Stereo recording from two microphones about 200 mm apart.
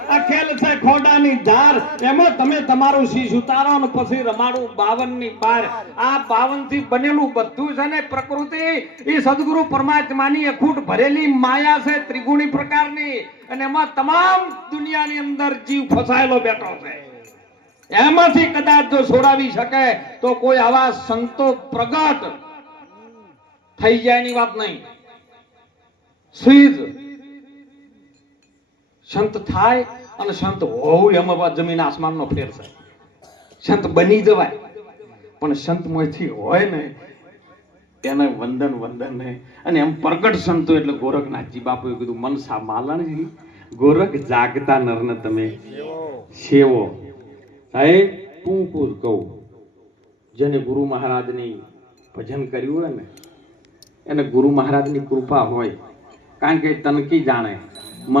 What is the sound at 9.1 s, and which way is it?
Speech, 15° left (ahead or behind).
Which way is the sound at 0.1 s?
40° left (ahead or behind).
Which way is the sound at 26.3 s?
20° left (ahead or behind).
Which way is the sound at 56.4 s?
65° right (ahead or behind).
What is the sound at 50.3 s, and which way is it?
A man's voice, 25° right (ahead or behind).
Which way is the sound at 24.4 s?
20° left (ahead or behind).